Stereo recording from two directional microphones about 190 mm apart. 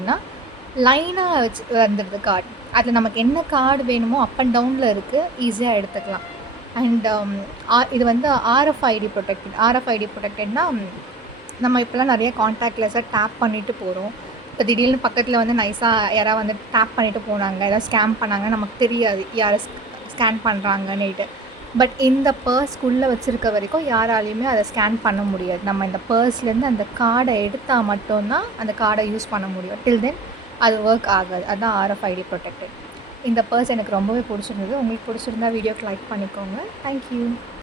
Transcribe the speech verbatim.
னா லைனா வச்சு வந்துடுது கார்டு. அதில் நமக்கு என்ன கார்டு வேணுமோ அப் அண்ட் டவுனில் இருக்குது, ஈஸியாக எடுத்துக்கலாம். அண்ட் இது வந்து ஆர்எஃப்ஐடி ப்ரொடெக்டட். ஆர்எஃப்ஐடி ப்ரொடெக்டட்னா நம்ம இப்போலாம் நிறைய கான்டாக்ட்லெஸ்ஸாக டேப் பண்ணிவிட்டு போகிறோம். இப்போ திடீர்னு பக்கத்தில் வந்து நைஸாக யாராவது வந்து டேப் பண்ணிவிட்டு போனாங்க, ஏதாவது ஸ்கேம் பண்ணாங்கன்னா நமக்கு தெரியாது யாரை ஸ்கேன் பண்ணுறாங்கன்னுட்டு. பட் இந்த பர்ஸ்க்குள்ளே வச்சுருக்க வரைக்கும் யாராலையுமே அதை ஸ்கேன் பண்ண முடியாது. நம்ம இந்த பர்ஸ்லேருந்து அந்த கார்டை எடுத்தால் மட்டும்தான் அந்த கார்டை யூஸ் பண்ண முடியும். டில் தென் அது ஒர்க் ஆகாது. அதுதான் ஆர்எஃப்ஐடி ப்ரொடெக்டட். இந்த பர்ஸ் எனக்கு ரொம்பவே பிடிச்சிருந்தது. உங்களுக்கு பிடிச்சிருந்தா வீடியோக்கு லைக் பண்ணிக்கோங்க. தேங்க்யூ.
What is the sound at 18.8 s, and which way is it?
Speech, 25° right (ahead or behind).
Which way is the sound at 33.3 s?
20° right (ahead or behind).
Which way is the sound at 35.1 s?
25° right (ahead or behind).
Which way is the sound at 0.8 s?
25° right (ahead or behind).